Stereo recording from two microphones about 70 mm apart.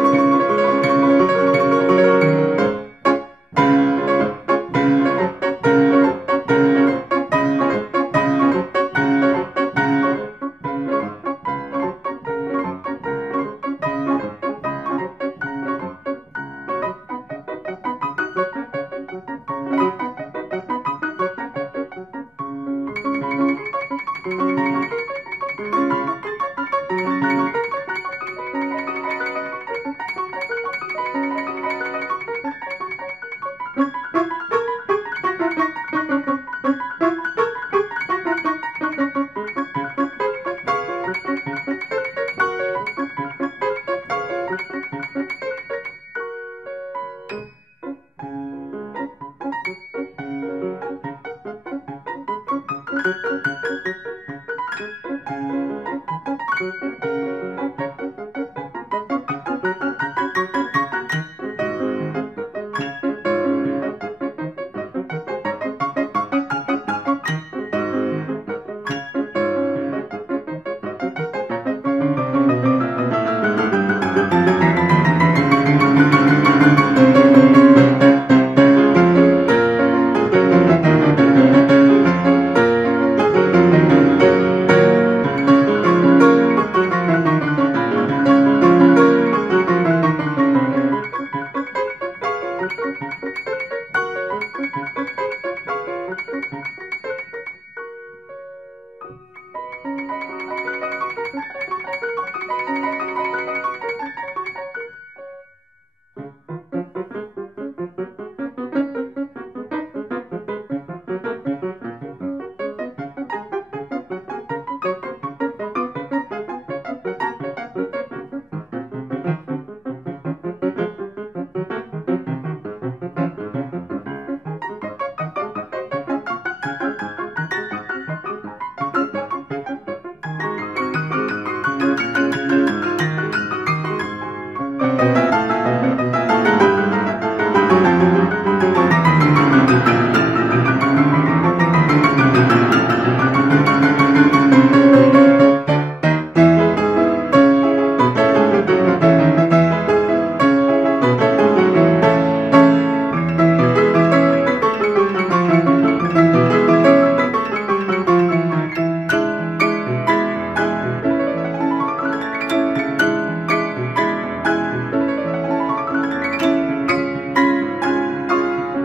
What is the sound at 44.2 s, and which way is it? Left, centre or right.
Piano, centre.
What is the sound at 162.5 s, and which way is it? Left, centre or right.
Music, centre.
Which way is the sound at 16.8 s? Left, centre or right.
Centre.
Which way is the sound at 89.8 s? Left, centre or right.
Centre.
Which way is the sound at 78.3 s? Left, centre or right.
Centre.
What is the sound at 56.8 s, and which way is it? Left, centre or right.
Piano, centre.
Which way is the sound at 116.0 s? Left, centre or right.
Centre.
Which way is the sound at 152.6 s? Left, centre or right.
Right.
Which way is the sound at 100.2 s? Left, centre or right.
Centre.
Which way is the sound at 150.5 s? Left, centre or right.
Right.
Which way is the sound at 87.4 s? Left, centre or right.
Centre.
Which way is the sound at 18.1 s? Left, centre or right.
Centre.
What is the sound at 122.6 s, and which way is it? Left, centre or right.
Music, centre.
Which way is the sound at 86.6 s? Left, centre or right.
Centre.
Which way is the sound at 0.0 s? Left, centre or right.
Centre.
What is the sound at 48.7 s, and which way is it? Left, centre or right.
Music, centre.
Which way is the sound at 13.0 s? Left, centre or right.
Right.